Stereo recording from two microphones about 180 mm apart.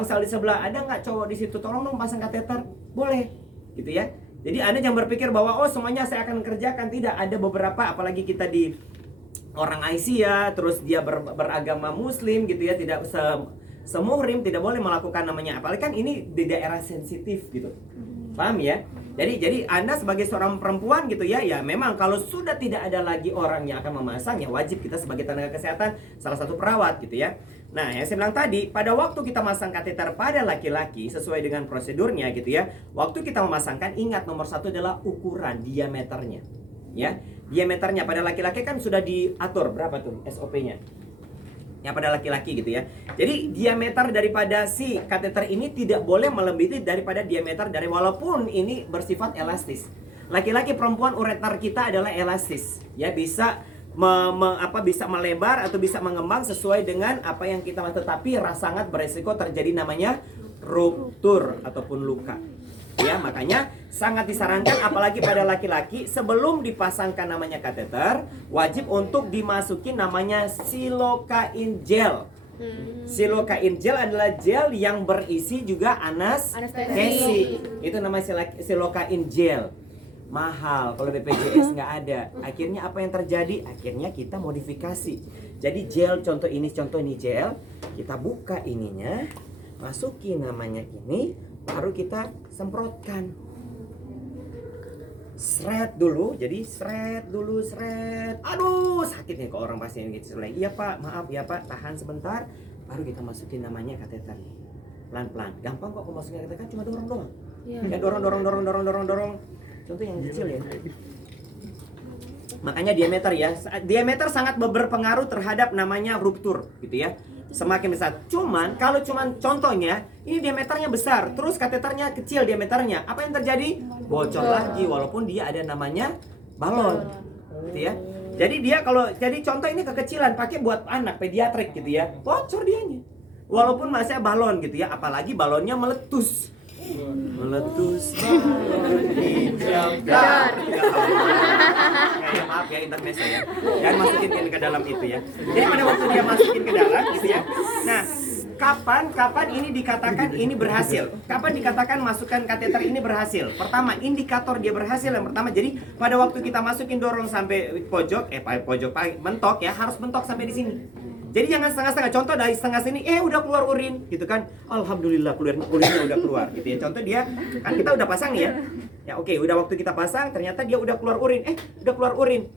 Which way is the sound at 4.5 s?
10° left (ahead or behind).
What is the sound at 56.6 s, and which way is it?
Speech, 15° left (ahead or behind).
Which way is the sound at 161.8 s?
5° left (ahead or behind).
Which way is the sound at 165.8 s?
10° left (ahead or behind).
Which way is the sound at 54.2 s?
10° left (ahead or behind).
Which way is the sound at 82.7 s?
15° left (ahead or behind).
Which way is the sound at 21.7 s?
10° left (ahead or behind).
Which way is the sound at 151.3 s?
10° left (ahead or behind).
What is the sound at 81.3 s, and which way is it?
A woman's voice, 30° right (ahead or behind).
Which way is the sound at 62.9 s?
25° left (ahead or behind).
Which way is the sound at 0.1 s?
10° left (ahead or behind).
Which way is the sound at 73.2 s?
15° left (ahead or behind).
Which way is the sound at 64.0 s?
15° left (ahead or behind).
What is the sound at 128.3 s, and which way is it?
A woman's voice, 10° left (ahead or behind).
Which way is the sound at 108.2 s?
20° left (ahead or behind).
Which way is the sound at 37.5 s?
15° left (ahead or behind).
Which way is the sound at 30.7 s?
10° left (ahead or behind).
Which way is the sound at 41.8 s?
10° left (ahead or behind).